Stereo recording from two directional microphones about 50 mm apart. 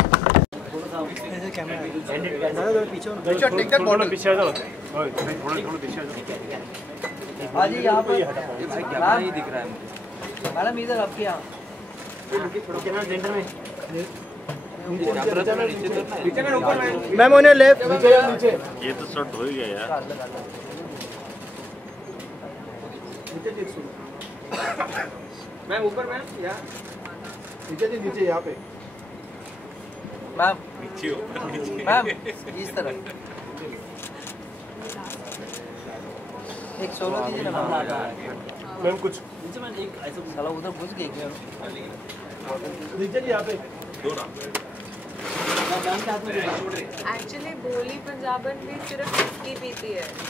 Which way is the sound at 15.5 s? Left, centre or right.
Right.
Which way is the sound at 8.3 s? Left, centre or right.
Right.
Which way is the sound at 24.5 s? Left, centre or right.
Centre.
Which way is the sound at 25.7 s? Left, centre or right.
Centre.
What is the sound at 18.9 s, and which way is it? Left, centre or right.
Speech, left.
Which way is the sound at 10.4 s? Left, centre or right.
Left.